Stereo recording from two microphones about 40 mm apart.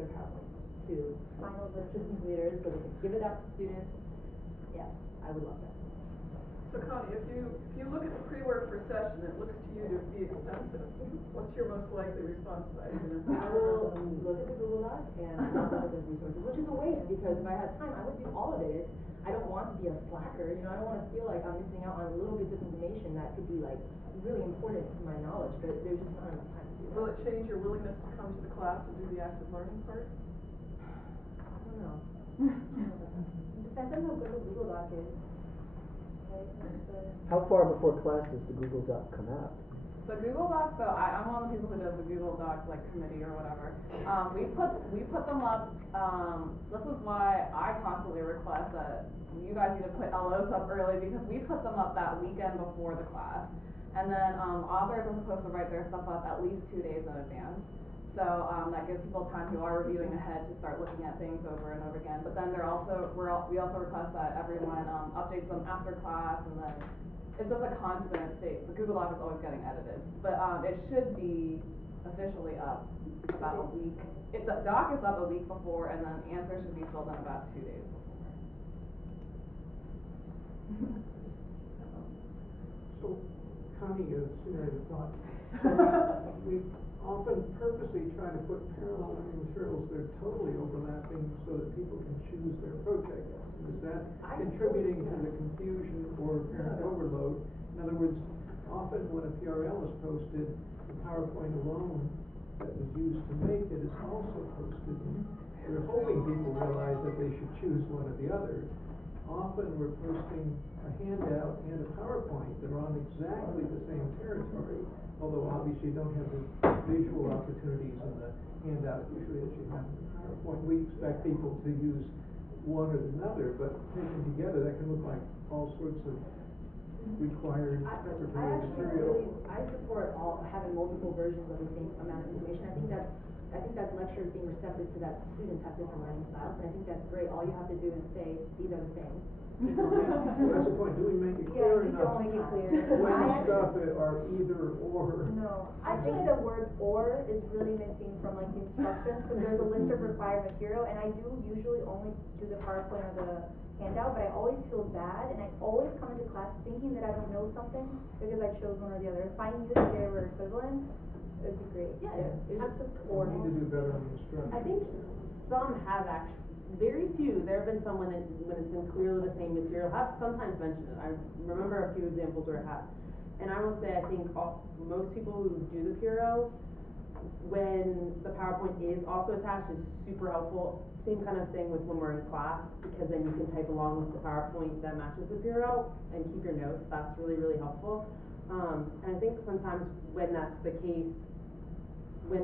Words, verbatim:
to final virtual computers so we can give it out to students. Yeah, I would love that. So Connie, if you if you look at the pre-work for session, it looks to you to be extensive. What's your most likely response by you? I will look at the Google Doc and download the resources, which is a waste because if I had time, I would do all of it. I don't want to be a slacker, you know. I don't want to feel like I'm missing out on little bits of information that could be like really important to my knowledge, but there's just not enough time to do that. Will it change your willingness to come to the class and do the active learning part? I don't know. Depends on how good the Google Doc is. How far before class does the Google Doc come out? The Google Doc, so I, I'm one of the people who does the Google Doc like committee or whatever. Um, we put we put them up. Um, this is why I constantly request that you guys need to put L Os up early because we put them up that weekend before the class, and then um, authors are supposed to write their stuff up at least two days in advance. So um, that gives people time who are reviewing ahead to start looking at things over and over again. But then they're also we're al we also request that everyone um, updates them after class, and then it's just a constant state. The Google Doc is always getting edited, but um, it should be officially up about a week. If the doc is up a week before, and then answers should be filled in about two days before. So, Connie, is I thought we often purposely try to put parallel learning materials that are totally overlapping so that people can choose their approach, I guess. Is that I contributing to the confusion or parent no. overload? In other words, often when a P R L is posted, the PowerPoint alone that was used to make it is also posted. We're hoping people realize that they should choose one or the other. Often we're posting a handout and a PowerPoint that are on exactly the same territory, although obviously you don't have the visual opportunities in the handout usually that you have in the PowerPoint. We expect people to use one or another, but taken together that can look like all sorts of required preparatory material. Really, I support all having multiple versions of the same amount of information. I think that's I think that's lecturers being receptive to that students have different learning styles, and I think that's great. All you have to do is say these are the same. Well, that's the point. Do we make it clear yeah, enough? Yeah, don't make it clear. When stuff are either or. No, I think the word or is really missing from like the instructions because there's a list of required material, and I do usually only do the PowerPoint or the handout, but I always feel bad, and I always come into class thinking that I don't know something because I chose one or the other. If I knew that they were equivalent, it would be great. Yeah, yeah. It's just or we need to do better on the instruction. I think some have actually. Very few. There have been some when, it, when it's been clearly the same material, have sometimes mentioned it. I remember a few examples where it has. And I will say, I think all, most people who do the P R O, when the PowerPoint is also attached, is super helpful. Same kind of thing with when we're in class, because then you can type along with the PowerPoint that matches the P R O and keep your notes. That's really, really helpful. Um, and I think sometimes when that's the case,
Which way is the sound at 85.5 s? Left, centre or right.
Centre.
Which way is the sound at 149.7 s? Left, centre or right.
Centre.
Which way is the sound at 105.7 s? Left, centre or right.
Centre.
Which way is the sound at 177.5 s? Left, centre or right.
Centre.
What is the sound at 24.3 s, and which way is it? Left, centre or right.
A woman's voice, centre.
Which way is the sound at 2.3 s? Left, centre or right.
Centre.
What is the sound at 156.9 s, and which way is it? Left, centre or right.
A woman's voice, centre.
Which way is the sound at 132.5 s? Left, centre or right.
Centre.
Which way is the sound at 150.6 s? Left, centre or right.
Centre.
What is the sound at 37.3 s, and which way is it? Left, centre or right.
A woman's voice, centre.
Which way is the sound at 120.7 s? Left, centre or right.
Centre.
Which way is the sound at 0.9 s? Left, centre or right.
Centre.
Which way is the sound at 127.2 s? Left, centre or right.
Centre.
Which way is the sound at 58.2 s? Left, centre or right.
Centre.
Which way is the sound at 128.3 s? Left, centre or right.
Centre.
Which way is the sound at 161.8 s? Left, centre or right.
Centre.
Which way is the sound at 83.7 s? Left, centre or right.
Centre.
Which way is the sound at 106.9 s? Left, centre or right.
Centre.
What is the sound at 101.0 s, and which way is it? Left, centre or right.
A woman's voice, centre.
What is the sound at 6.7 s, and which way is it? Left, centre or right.
A man's voice, centre.